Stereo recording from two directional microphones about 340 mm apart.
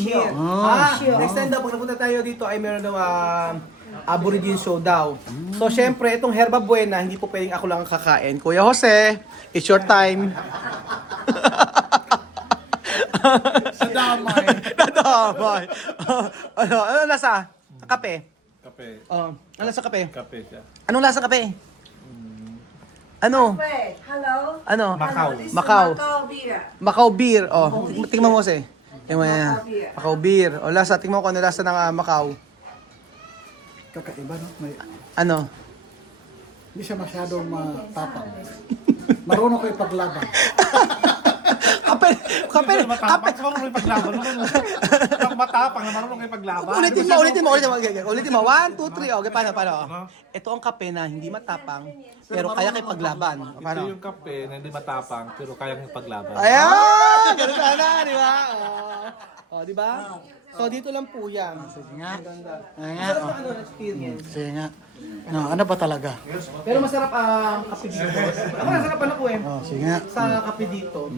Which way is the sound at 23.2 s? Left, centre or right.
Centre.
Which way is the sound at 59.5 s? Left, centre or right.
Right.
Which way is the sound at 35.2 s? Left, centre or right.
Centre.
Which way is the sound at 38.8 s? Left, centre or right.
Centre.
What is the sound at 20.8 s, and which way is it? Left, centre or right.
A man's voice, centre.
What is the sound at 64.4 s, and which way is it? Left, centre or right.
A man's voice, centre.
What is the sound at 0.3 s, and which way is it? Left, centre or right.
A man's voice, centre.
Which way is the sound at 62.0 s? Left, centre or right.
Centre.